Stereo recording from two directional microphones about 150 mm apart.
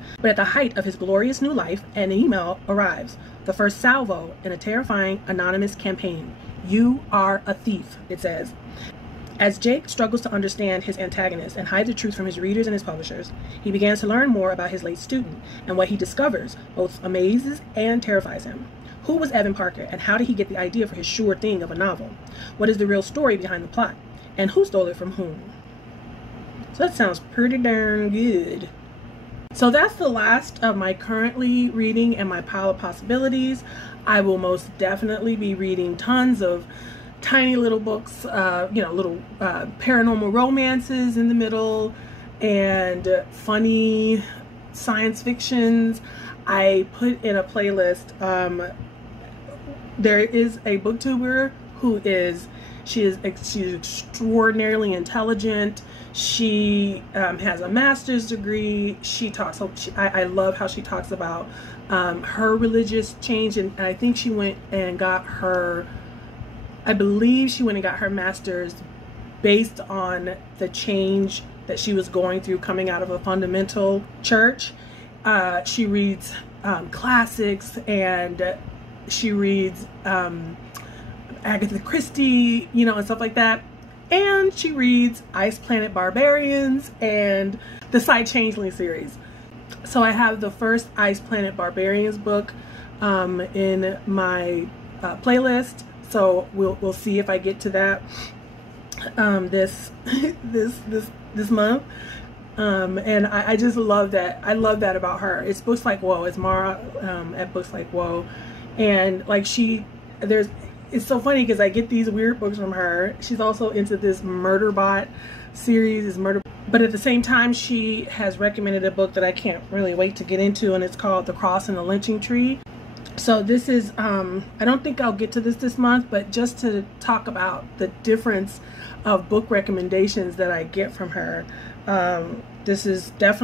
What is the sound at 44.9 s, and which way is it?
Speech, 20° left (ahead or behind).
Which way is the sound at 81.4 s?
20° left (ahead or behind).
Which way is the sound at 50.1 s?
25° left (ahead or behind).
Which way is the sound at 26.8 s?
25° left (ahead or behind).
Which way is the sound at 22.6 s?
25° left (ahead or behind).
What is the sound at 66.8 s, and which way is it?
Speech, 20° left (ahead or behind).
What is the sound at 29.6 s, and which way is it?
A woman's voice, 25° left (ahead or behind).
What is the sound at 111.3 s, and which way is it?
A woman's voice, 20° left (ahead or behind).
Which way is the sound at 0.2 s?
20° left (ahead or behind).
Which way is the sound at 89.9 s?
20° left (ahead or behind).